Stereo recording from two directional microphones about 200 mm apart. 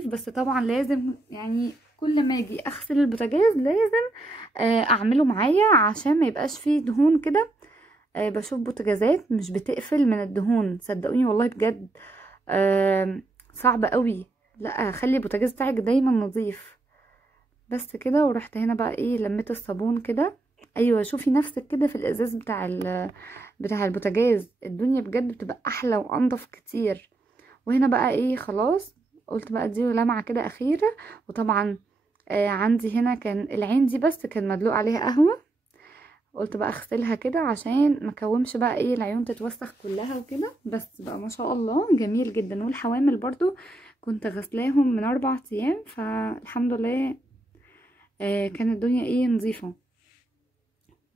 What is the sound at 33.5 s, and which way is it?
A woman's voice, 10° left (ahead or behind).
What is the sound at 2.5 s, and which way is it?
Speech, 5° left (ahead or behind).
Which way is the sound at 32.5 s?
50° right (ahead or behind).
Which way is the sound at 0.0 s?
Centre (ahead or behind).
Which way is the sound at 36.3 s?
10° left (ahead or behind).